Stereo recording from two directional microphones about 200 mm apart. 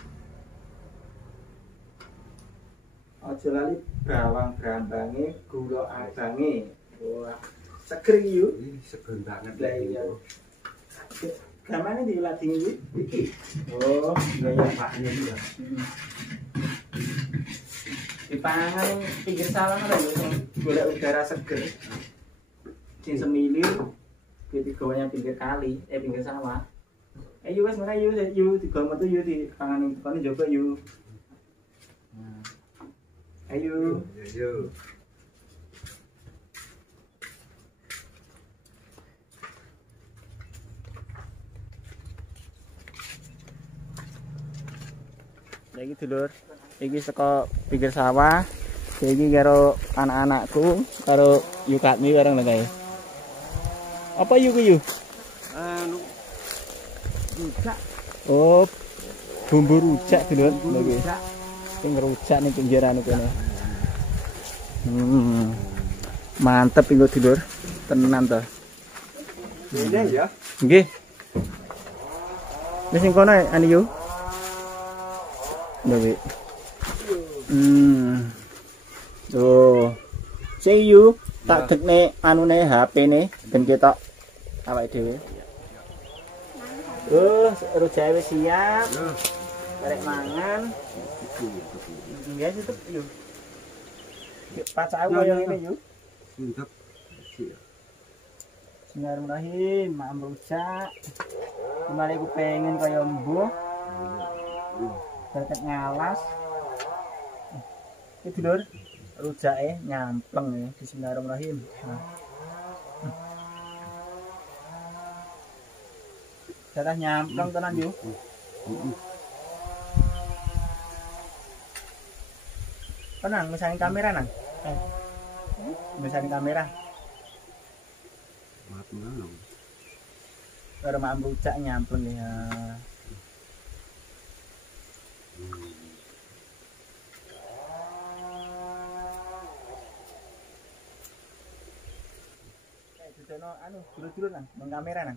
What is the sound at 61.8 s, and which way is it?
Speech, 40° left (ahead or behind).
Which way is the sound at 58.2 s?
45° left (ahead or behind).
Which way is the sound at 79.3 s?
20° right (ahead or behind).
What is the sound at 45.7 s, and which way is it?
Speech, 5° left (ahead or behind).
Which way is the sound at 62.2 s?
35° left (ahead or behind).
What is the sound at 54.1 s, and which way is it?
Speech, 40° left (ahead or behind).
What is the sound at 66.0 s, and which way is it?
Speech, 10° left (ahead or behind).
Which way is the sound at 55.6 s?
Centre (ahead or behind).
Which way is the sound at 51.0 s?
25° left (ahead or behind).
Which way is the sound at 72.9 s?
10° right (ahead or behind).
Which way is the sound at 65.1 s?
25° left (ahead or behind).